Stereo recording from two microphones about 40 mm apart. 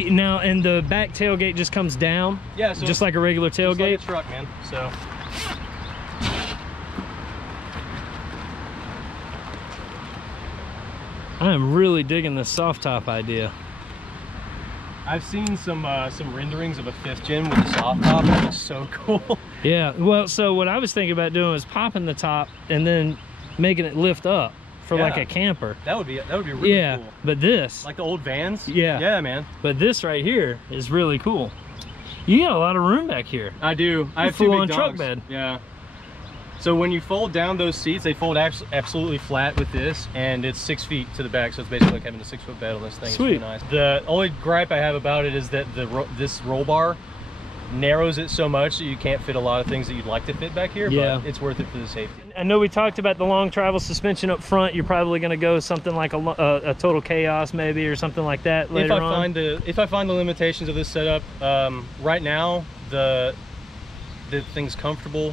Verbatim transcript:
Now, and the back tailgate just comes down? Yeah, so just like a regular tailgate? Just like a truck, man. So. I am really digging this soft top idea. I've seen some uh, some renderings of a fifth gen with the soft top. It looks so cool. Yeah, well, so what I was thinking about doing was popping the top and then making it lift up for yeah. like a camper. That would be that would be really yeah, cool. Yeah, but this, like the old vans. Yeah, yeah, man. But this right here is really cool. You got a lot of room back here. I do. I have two big truck bed. Yeah. So when you fold down those seats, they fold abs absolutely flat with this, and it's six feet to the back, so it's basically like having a six foot bed on this thing. Sweet. It's really nice. The only gripe I have about it is that the ro this roll bar narrows it so much that you can't fit a lot of things that you'd like to fit back here, yeah. but it's worth it for the safety. I know we talked about the long travel suspension up front. You're probably going to go something like a, a, a Total Chaos maybe, or something like that later if I on. Find the, if I find the limitations of this setup, um, right now, the, the thing's comfortable.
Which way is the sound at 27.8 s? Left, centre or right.
Right.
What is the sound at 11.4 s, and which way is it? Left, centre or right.
Speech, right.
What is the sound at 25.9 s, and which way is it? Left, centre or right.
Speech, right.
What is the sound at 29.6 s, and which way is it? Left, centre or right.
Speech, right.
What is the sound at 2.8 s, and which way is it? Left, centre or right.
Speech, right.